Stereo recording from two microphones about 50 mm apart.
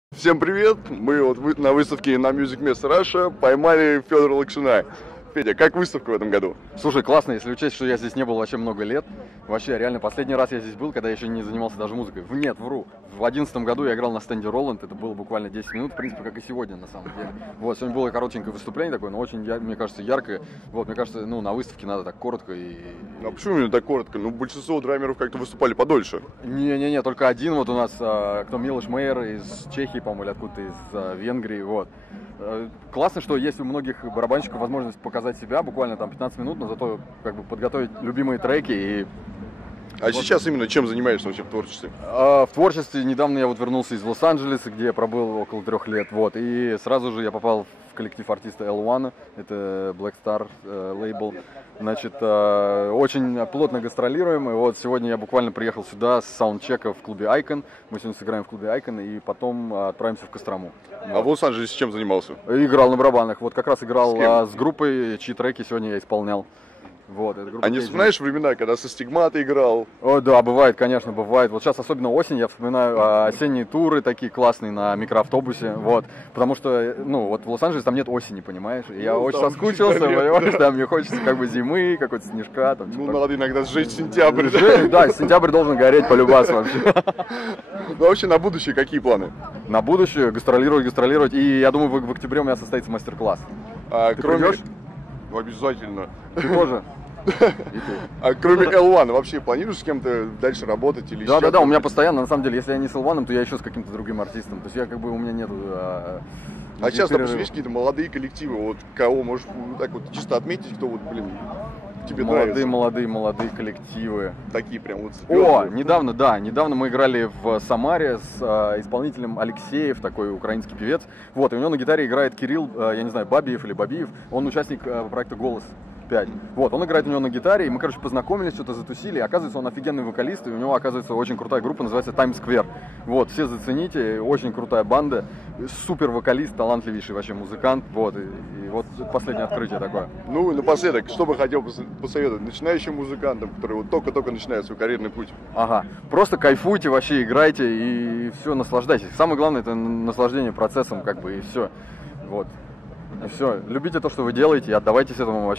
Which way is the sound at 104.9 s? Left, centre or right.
Left.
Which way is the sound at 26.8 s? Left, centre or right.
Centre.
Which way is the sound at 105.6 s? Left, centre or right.
Left.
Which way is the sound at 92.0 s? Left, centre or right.
Left.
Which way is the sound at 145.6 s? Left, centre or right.
Left.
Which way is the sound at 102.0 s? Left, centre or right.
Left.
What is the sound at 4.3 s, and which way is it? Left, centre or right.
Speech, centre.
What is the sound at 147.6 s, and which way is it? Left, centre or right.
Speech, left.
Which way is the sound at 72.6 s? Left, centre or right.
Left.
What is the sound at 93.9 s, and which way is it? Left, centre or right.
A man's voice, centre.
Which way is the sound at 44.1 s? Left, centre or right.
Left.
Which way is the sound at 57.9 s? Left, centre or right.
Left.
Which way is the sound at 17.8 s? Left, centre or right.
Centre.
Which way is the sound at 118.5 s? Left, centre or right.
Left.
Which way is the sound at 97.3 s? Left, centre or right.
Centre.